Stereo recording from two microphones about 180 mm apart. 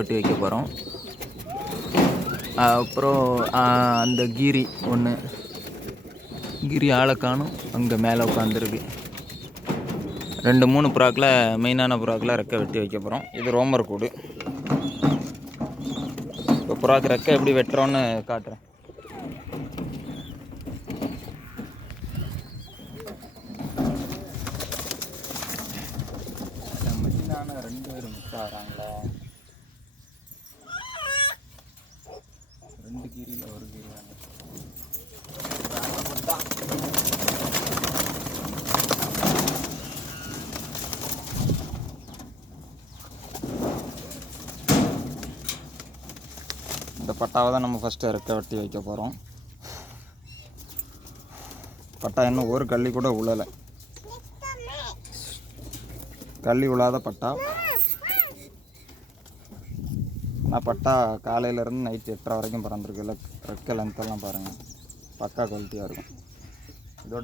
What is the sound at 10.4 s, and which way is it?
Speech, 20° right (ahead or behind).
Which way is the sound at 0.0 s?
10° right (ahead or behind).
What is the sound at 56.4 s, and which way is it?
Speech, 15° right (ahead or behind).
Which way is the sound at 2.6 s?
5° right (ahead or behind).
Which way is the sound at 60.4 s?
20° right (ahead or behind).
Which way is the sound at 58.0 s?
30° left (ahead or behind).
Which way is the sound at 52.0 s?
15° right (ahead or behind).